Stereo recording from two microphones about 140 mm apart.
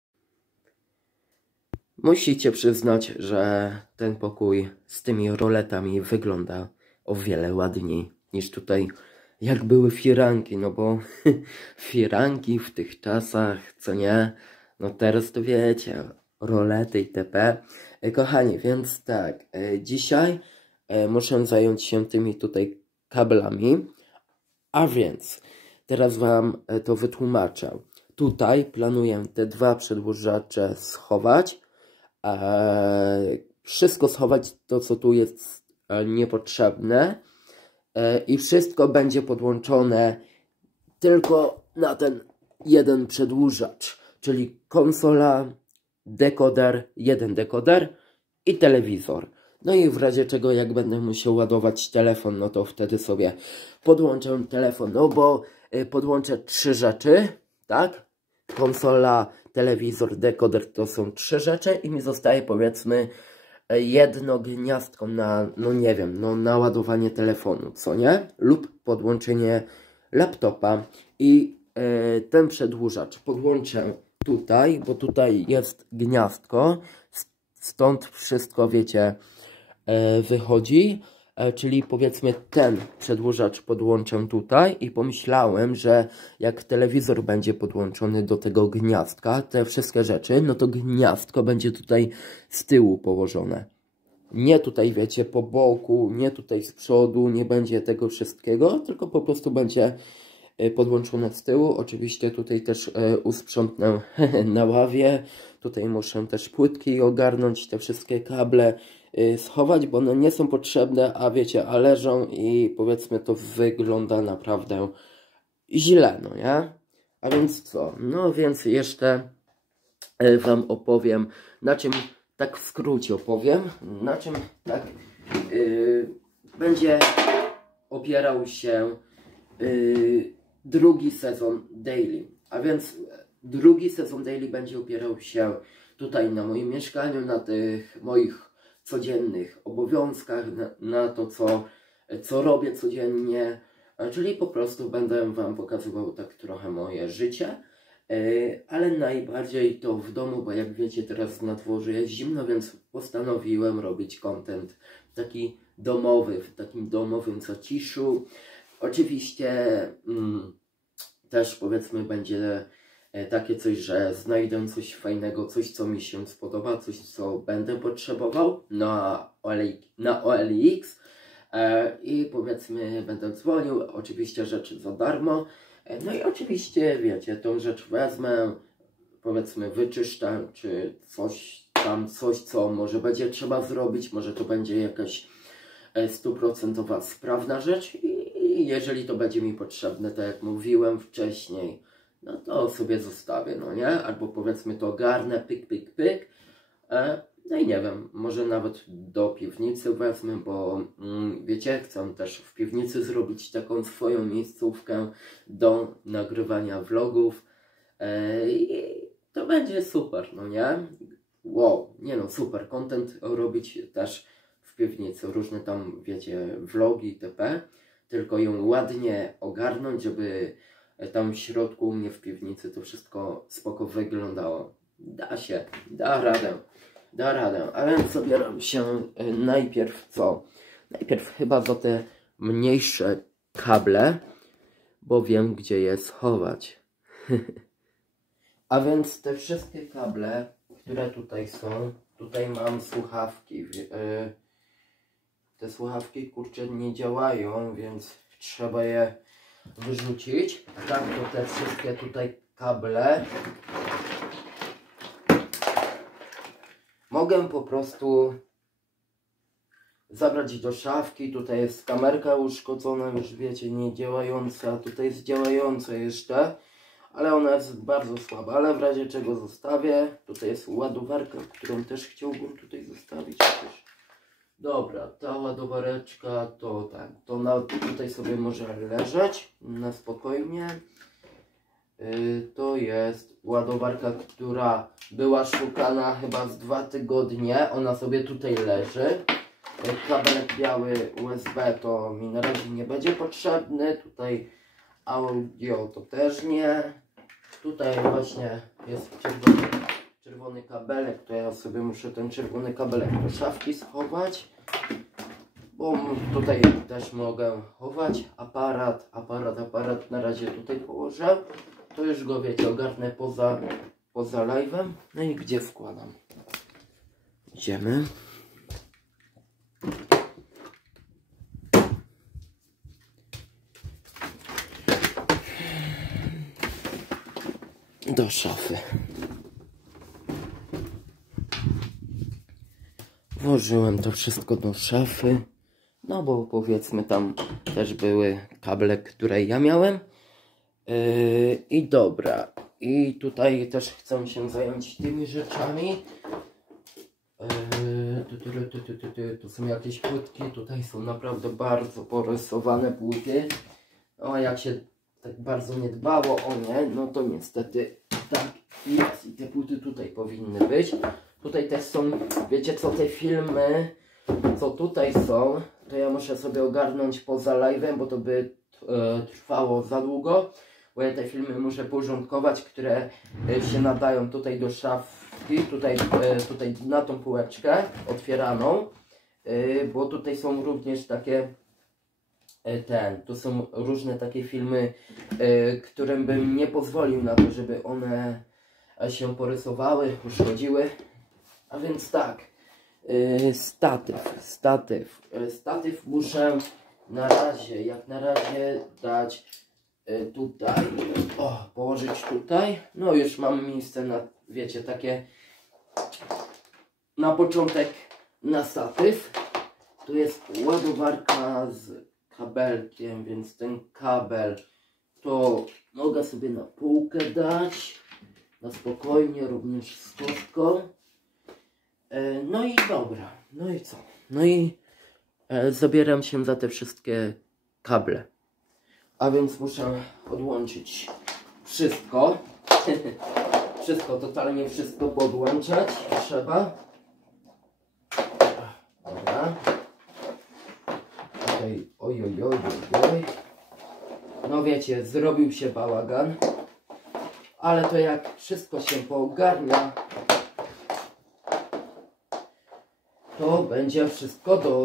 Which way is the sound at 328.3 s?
50° left (ahead or behind).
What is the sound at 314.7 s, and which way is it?
Speech, 15° left (ahead or behind).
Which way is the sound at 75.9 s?
20° left (ahead or behind).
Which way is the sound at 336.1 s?
30° left (ahead or behind).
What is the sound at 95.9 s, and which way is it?
Speech, 30° left (ahead or behind).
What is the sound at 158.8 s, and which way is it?
Speech, 10° left (ahead or behind).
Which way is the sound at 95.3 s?
45° left (ahead or behind).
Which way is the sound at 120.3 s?
Centre (ahead or behind).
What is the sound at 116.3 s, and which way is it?
Speech, 15° left (ahead or behind).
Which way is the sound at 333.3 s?
15° left (ahead or behind).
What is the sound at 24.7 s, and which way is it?
Speech, 50° left (ahead or behind).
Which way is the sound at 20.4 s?
50° left (ahead or behind).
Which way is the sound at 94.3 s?
40° left (ahead or behind).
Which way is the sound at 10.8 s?
15° left (ahead or behind).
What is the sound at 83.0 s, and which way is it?
Speech, 15° left (ahead or behind).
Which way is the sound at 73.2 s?
90° left.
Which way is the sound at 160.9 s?
10° left (ahead or behind).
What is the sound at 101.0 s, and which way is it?
Speech, 25° left (ahead or behind).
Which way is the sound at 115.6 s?
35° left (ahead or behind).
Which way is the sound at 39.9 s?
40° left (ahead or behind).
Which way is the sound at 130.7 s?
10° left (ahead or behind).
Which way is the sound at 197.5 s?
10° left (ahead or behind).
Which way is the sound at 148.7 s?
5° left (ahead or behind).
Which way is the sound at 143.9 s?
10° left (ahead or behind).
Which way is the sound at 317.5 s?
15° left (ahead or behind).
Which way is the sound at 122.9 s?
35° right (ahead or behind).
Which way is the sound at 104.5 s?
50° left (ahead or behind).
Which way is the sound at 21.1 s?
35° left (ahead or behind).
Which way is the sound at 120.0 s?
10° right (ahead or behind).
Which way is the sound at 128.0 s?
10° left (ahead or behind).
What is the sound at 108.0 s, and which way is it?
Speech, 40° left (ahead or behind).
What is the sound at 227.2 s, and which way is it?
Speech, 10° left (ahead or behind).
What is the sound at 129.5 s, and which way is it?
Mantra, 20° left (ahead or behind).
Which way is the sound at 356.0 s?
15° left (ahead or behind).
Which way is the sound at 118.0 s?
10° left (ahead or behind).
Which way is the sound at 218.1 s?
10° left (ahead or behind).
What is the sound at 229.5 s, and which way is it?
Speech, 15° right (ahead or behind).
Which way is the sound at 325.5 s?
90° left.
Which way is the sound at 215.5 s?
10° left (ahead or behind).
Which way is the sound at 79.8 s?
40° left (ahead or behind).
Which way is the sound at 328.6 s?
30° left (ahead or behind).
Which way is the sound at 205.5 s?
5° left (ahead or behind).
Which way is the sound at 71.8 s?
15° left (ahead or behind).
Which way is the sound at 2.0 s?
10° left (ahead or behind).